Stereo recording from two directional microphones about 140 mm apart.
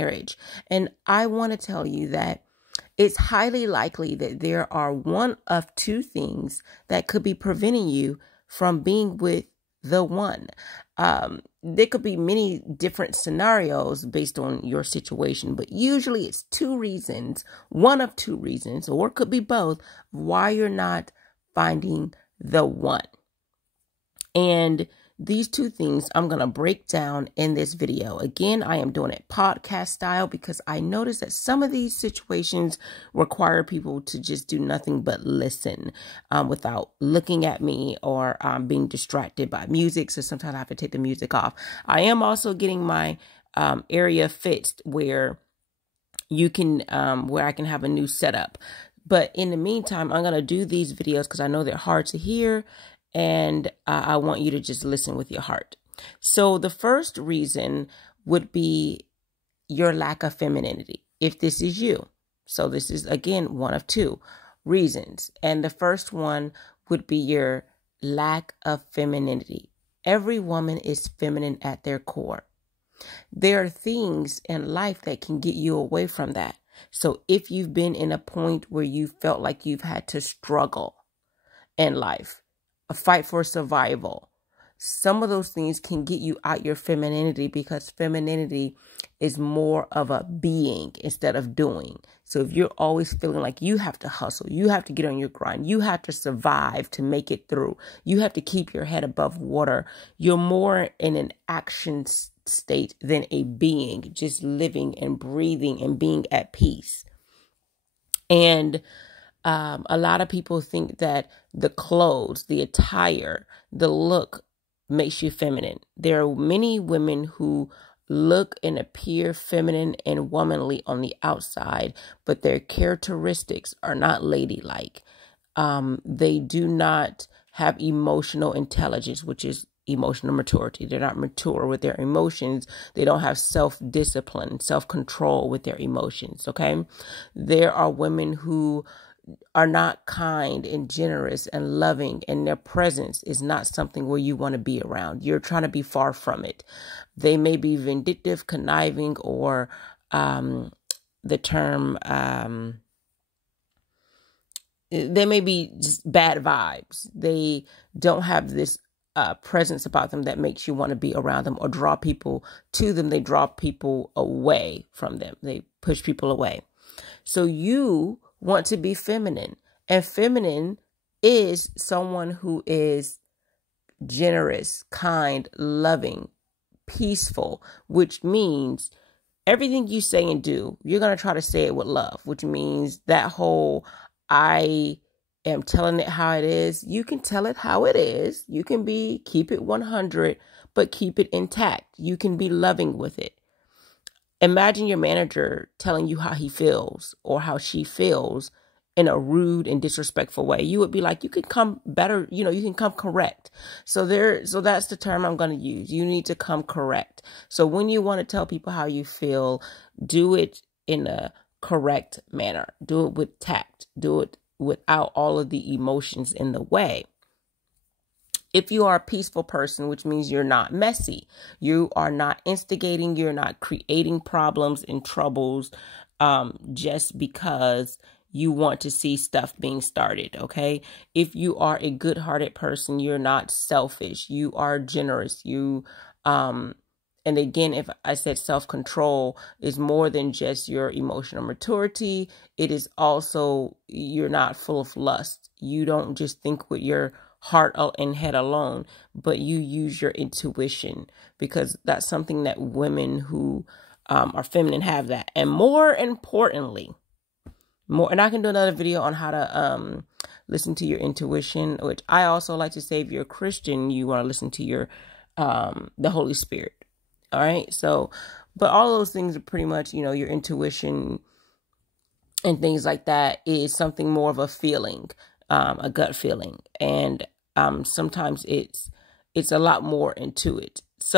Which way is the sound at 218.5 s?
25° left (ahead or behind).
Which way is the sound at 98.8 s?
35° left (ahead or behind).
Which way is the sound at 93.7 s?
25° left (ahead or behind).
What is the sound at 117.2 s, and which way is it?
Speech, 25° left (ahead or behind).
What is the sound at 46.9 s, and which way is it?
Speech, 35° left (ahead or behind).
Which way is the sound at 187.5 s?
25° left (ahead or behind).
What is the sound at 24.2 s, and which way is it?
Speech, 35° left (ahead or behind).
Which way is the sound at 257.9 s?
35° left (ahead or behind).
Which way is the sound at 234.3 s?
30° left (ahead or behind).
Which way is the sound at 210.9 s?
40° left (ahead or behind).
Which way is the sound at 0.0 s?
30° left (ahead or behind).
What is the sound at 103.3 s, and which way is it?
Speech, 40° left (ahead or behind).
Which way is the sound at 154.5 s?
40° left (ahead or behind).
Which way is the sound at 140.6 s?
25° left (ahead or behind).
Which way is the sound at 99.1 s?
20° left (ahead or behind).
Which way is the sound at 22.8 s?
30° left (ahead or behind).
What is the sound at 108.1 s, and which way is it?
Speech, 50° left (ahead or behind).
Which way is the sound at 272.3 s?
30° left (ahead or behind).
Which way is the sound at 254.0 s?
40° left (ahead or behind).